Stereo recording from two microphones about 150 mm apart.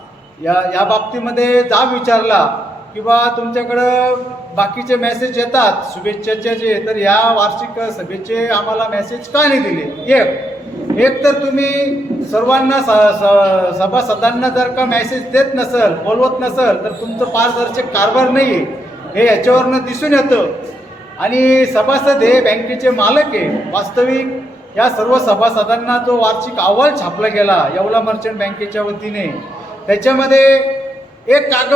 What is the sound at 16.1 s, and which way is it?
A man's voice, 15° left (ahead or behind).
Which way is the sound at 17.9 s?
15° left (ahead or behind).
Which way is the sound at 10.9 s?
15° left (ahead or behind).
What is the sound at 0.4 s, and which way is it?
A man's voice, 15° left (ahead or behind).